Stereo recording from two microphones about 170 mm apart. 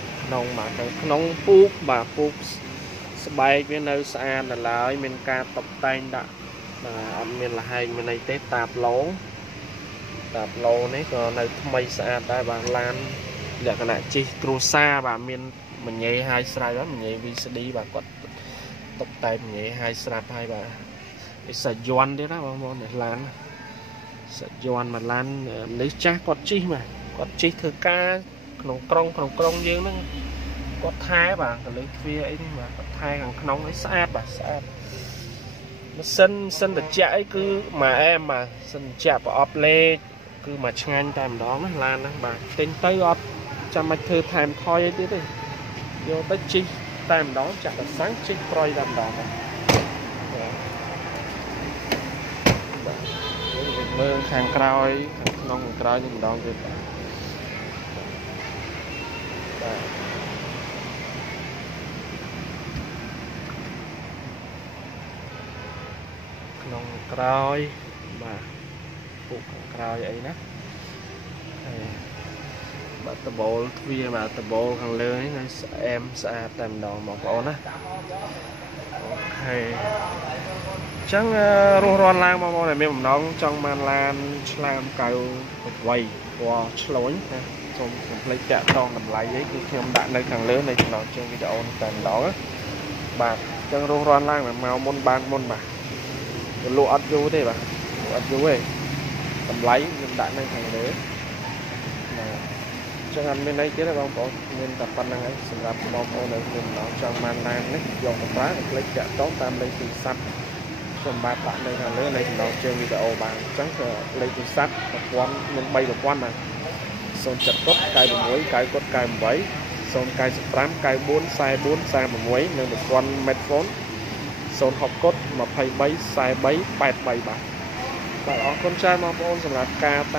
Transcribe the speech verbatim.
nông mà nông phúc và phúc bay với nơi xa là lại mình ca tập tay đã mà mình là hai mình này tết tạp lố tạp lô này còn nơi mây xa tại bà lan là cái này chi trù xa bà mình mình nhảy hai slide đó mình nhảy vi sẽ đi bà quật tập tay mình nhảy hai slide hai bà sẽ doan đấy đó bọn này lan sẽ doan mà lan lấy cha quật chi mà quật chi thưa ca nông công nông công dương nó có thái bà lấy phía ấy mà có thái hàng nông ấy xa bà xa nó sân sân được chạy cứ mà em mà sân chạy và ốp lê cứ mà ngang tầm đó nó là nó bà tên tới ốp cho mạch thư thèm thôi ấy tí đi vô tới chi tầm đó chạy là sáng chi proi tầm đó mơ hàng cao ấy nông cao nhưng đó thì nông còi mà phụ còi ấy đó bạn tập bộ vì mà tập bộ thằng lưới em sẽ tầm đầu một con á ok chẳng rùa ròn lang mà con này mình nóng trong màn lan làm cầu quay qua lối trong lấy chạm con làm lại giấy khi ông đạn nơi thằng lưới này nó trên cái độ tầm đó bạc chẳng rùa ròn lang là màu môn ban môn bạc lụa ớt vô thế bà lụa ớt vô ấy tầm lấy nhưng đại này thằng đấy cho anh bên đây chứ là con nên tập phân năng ấy sẽ gặp một ô này mình nó trong màn lan đấy dùng một quá lấy chợ tốt tam lấy từ sắt còn ba bạn đây thằng đấy này nó chơi video bàn trắng lấy từ sắt quan mình bay được quan này xong chặt cốt cài một muối cài cốt cài một váy xong cài tám cài bốn sai bốn sai một muối nên một con mét phone xong học cốt mà phải bấy sai bấy bẹt bày bạc và con trai mà ôn rằng là ca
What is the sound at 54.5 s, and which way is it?
Speech, 20° right (ahead or behind).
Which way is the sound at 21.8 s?
25° right (ahead or behind).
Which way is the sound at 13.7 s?
15° left (ahead or behind).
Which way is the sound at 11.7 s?
Centre (ahead or behind).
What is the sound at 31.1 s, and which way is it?
Speech, 20° right (ahead or behind).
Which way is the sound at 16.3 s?
25° right (ahead or behind).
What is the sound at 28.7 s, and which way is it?
Speech, 35° right (ahead or behind).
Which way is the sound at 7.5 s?
Centre (ahead or behind).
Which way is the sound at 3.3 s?
Centre (ahead or behind).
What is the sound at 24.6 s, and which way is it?
Speech, 25° right (ahead or behind).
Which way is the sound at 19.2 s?
25° right (ahead or behind).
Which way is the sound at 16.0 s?
15° right (ahead or behind).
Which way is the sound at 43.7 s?
25° right (ahead or behind).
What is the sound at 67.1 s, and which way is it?
Speech, 5° right (ahead or behind).